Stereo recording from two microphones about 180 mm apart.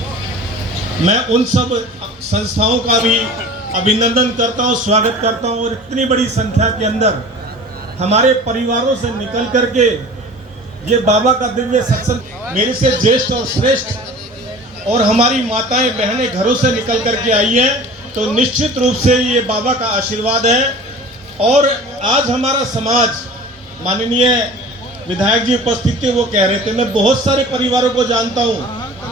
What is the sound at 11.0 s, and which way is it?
A man's voice, 45° right (ahead or behind).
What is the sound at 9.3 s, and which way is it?
Speech, 40° right (ahead or behind).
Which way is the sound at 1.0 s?
40° right (ahead or behind).